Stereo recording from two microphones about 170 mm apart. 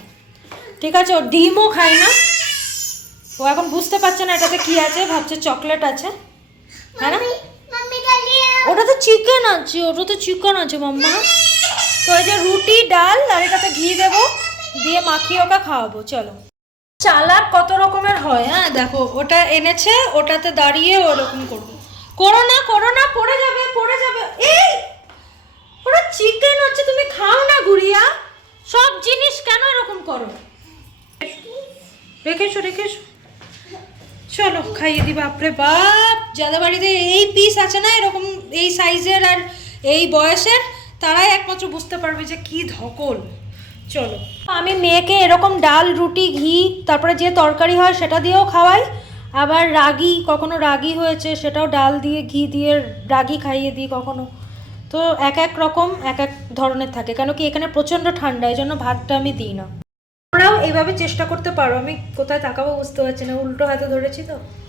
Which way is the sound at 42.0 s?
5° left (ahead or behind).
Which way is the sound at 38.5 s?
60° left (ahead or behind).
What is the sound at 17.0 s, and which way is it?
A woman's voice, 20° left (ahead or behind).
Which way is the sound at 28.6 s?
35° right (ahead or behind).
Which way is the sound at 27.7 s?
20° right (ahead or behind).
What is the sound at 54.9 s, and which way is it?
A woman's voice, 5° left (ahead or behind).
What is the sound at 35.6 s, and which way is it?
A woman's voice, 30° left (ahead or behind).